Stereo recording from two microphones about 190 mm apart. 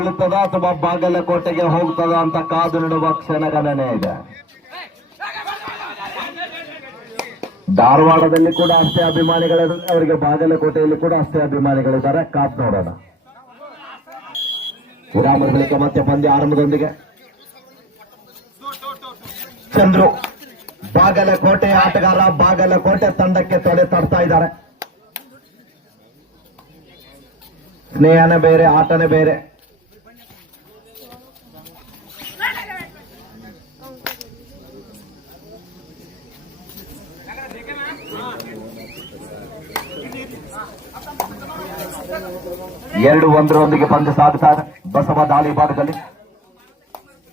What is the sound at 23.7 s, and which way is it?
A man's voice, 45° right (ahead or behind).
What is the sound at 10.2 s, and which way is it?
A man's voice, 65° right (ahead or behind).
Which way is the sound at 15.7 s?
45° right (ahead or behind).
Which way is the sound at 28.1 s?
45° right (ahead or behind).